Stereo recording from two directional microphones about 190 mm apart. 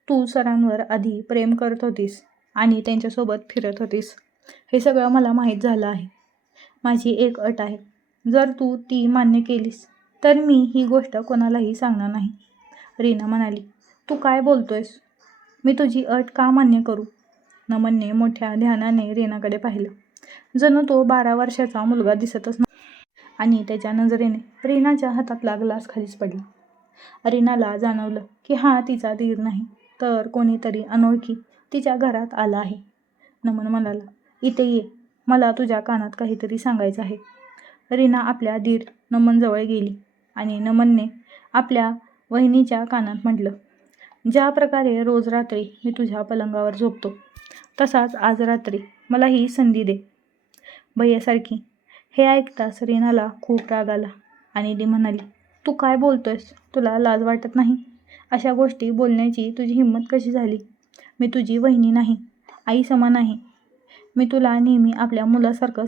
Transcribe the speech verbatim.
तू सरांवर आधी प्रेम करत होतीस आणि त्यांच्यासोबत फिरत होतीस. हे सगळं मला माहीत झालं आहे. माझी एक अट आहे. जर तू ती मान्य केलीस तर मी ही गोष्ट कोणालाही सांगणार नाही. रीना म्हणाली, तू काय बोलतोयस? मी तुझी अट का मान्य करू? नमनने मोठ्या ध्यानाने रीनाकडे पाहिलं. जणू तो बारा वर्षाचा मुलगा दिसतच नव्हता आणि त्याच्या नजरेने रीनाच्या हातातला ग्लास खालीच पडला. रीनाला जाणवलं की हा तिचा धीर नाही तर कोणीतरी अनोळखी तिच्या घरात आला आहे. नमन म्हणाला, इथे ये, मला तुझ्या कानात काहीतरी सांगायचं आहे. रीना आपल्या धीर नमनजवळ गेली आणि नमनने आपल्या वहिनीच्या कानात म्हटलं, ज्या प्रकारे रोज रात्री मी तुझ्या पलंगावर झोपतो तसाच आज रात्री मला ही संधी दे, भैयासारखी. हे ऐकताच रीनाला खूप राग आला आणि ती म्हणाली, तू काय बोलतोयस? तुला लाज वाटत नाही? अशा गोष्टी बोलण्याची तुझी हिंमत कशी झाली? मी तुझी वहिनी नाही, आई समान आहे. मी तुला नेहमी आपल्या मुलासारखं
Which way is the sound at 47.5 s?
35° right (ahead or behind).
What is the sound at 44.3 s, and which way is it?
A woman's voice, 20° right (ahead or behind).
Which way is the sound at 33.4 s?
15° right (ahead or behind).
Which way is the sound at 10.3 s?
20° right (ahead or behind).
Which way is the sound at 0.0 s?
15° right (ahead or behind).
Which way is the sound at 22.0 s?
25° right (ahead or behind).